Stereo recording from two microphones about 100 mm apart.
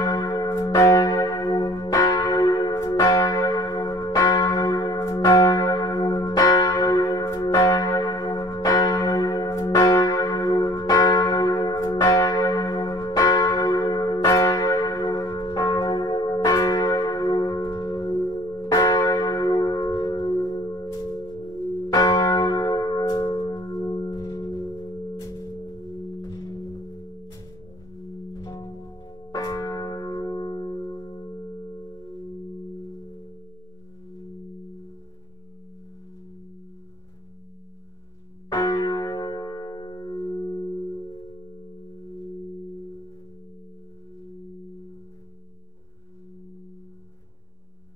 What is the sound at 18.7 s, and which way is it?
Church bell, 40° left (ahead or behind).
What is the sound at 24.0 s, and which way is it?
Singing bowl, 40° left (ahead or behind).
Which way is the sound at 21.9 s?
35° left (ahead or behind).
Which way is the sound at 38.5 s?
35° left (ahead or behind).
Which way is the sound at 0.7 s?
35° left (ahead or behind).